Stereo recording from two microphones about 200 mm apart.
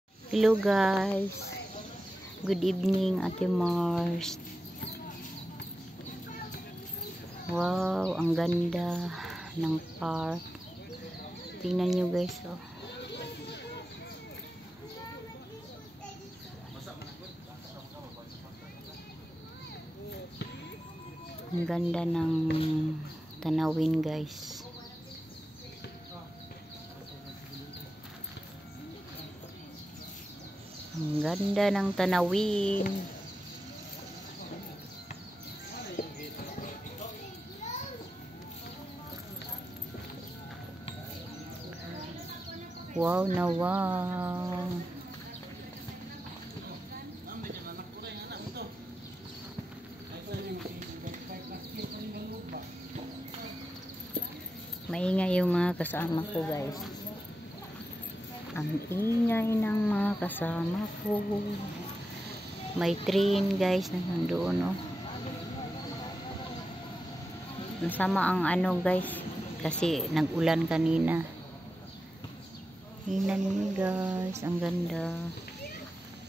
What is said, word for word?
Hello guys. Good evening, Ate Mars. Wow, ang ganda ng park. Tingnan nyo guys, oh. Ang ganda ng tanawin guys. Ang ganda ng tanawin. Wow na wow. Maingay yung mga kasama ko guys. Ang ingay ng mga kasama ko. May train guys na nandoon, oh. Nasama ang ano guys, kasi nag-ulan kanina. Tingnan niyo guys, ang ganda.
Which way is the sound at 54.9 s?
5° left (ahead or behind).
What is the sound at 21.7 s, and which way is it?
Speech, 5° left (ahead or behind).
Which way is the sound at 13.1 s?
60° left (ahead or behind).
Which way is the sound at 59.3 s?
10° left (ahead or behind).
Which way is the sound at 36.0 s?
40° left (ahead or behind).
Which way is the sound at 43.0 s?
10° right (ahead or behind).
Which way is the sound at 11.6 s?
Centre (ahead or behind).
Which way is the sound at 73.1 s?
5° right (ahead or behind).